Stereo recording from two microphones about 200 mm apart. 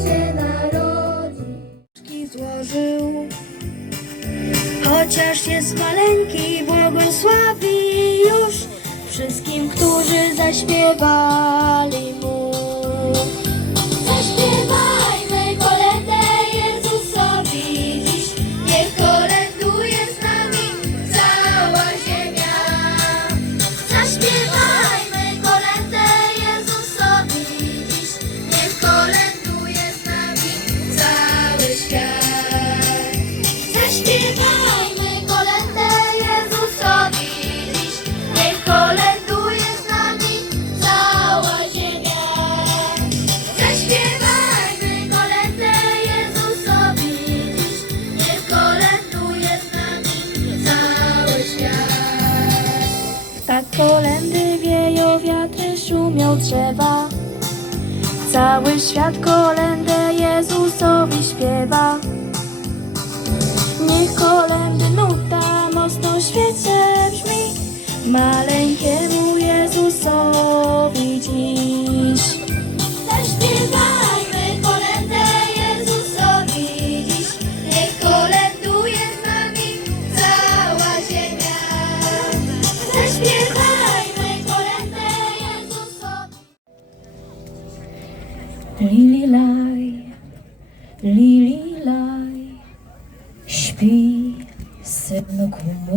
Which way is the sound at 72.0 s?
25° left (ahead or behind).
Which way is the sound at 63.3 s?
15° left (ahead or behind).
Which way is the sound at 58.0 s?
10° right (ahead or behind).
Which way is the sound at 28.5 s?
60° left (ahead or behind).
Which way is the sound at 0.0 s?
45° right (ahead or behind).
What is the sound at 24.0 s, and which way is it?
Music, 60° left (ahead or behind).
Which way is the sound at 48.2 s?
65° right (ahead or behind).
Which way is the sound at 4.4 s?
45° left (ahead or behind).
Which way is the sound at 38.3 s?
5° right (ahead or behind).